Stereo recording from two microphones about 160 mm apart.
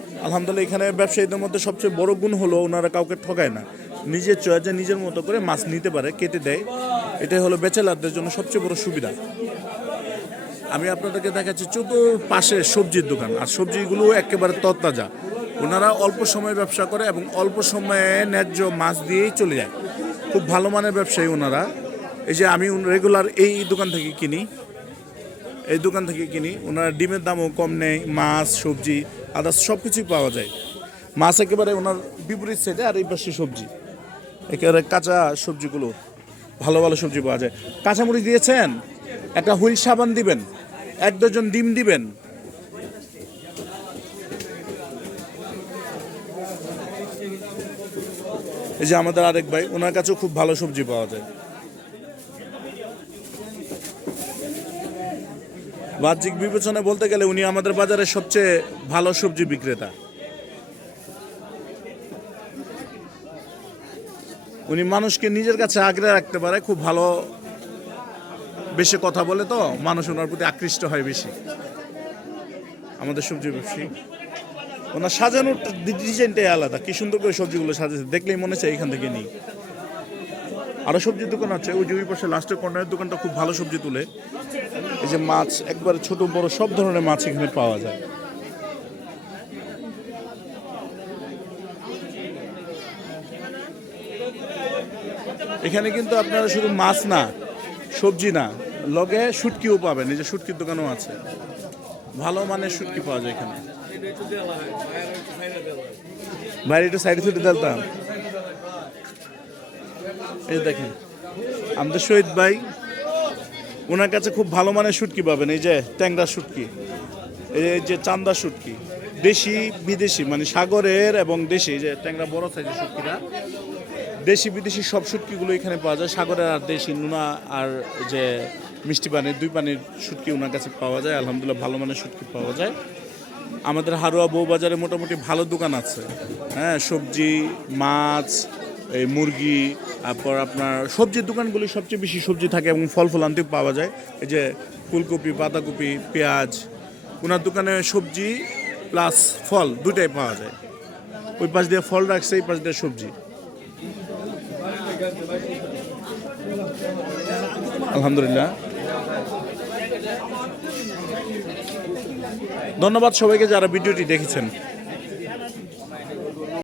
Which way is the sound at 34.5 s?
10° right (ahead or behind).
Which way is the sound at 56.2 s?
5° left (ahead or behind).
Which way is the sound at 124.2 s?
5° left (ahead or behind).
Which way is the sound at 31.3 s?
45° right (ahead or behind).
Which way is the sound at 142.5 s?
30° right (ahead or behind).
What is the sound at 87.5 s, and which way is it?
A man's voice, centre (ahead or behind).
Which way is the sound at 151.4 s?
25° right (ahead or behind).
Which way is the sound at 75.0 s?
Centre (ahead or behind).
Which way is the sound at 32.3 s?
5° right (ahead or behind).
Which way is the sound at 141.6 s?
45° right (ahead or behind).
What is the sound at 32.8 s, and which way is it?
Speech, 35° right (ahead or behind).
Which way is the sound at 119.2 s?
5° right (ahead or behind).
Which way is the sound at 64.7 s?
20° right (ahead or behind).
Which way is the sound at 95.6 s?
5° right (ahead or behind).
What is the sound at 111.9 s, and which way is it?
A man's voice, 15° right (ahead or behind).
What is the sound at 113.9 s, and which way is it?
A man's voice, 5° right (ahead or behind).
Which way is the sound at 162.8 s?
5° right (ahead or behind).